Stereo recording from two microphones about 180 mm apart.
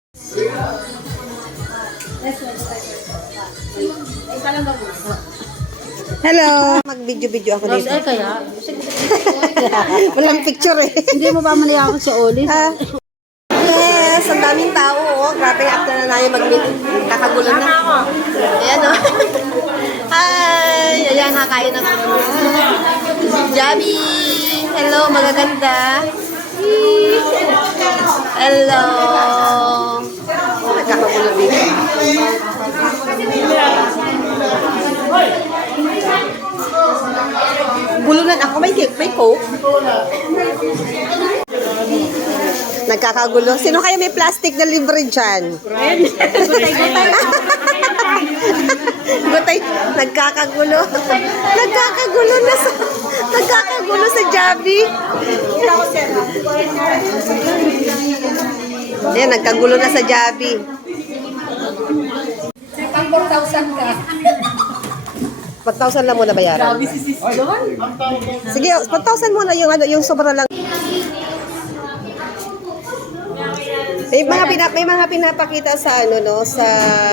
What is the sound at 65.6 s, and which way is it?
A woman's voice, 20° left (ahead or behind).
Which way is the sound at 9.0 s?
30° right (ahead or behind).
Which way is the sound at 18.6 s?
Centre (ahead or behind).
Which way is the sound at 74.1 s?
15° left (ahead or behind).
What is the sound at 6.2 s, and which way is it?
Speech, 35° right (ahead or behind).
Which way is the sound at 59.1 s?
Centre (ahead or behind).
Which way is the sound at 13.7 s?
15° right (ahead or behind).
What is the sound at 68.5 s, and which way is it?
A woman's voice, 15° left (ahead or behind).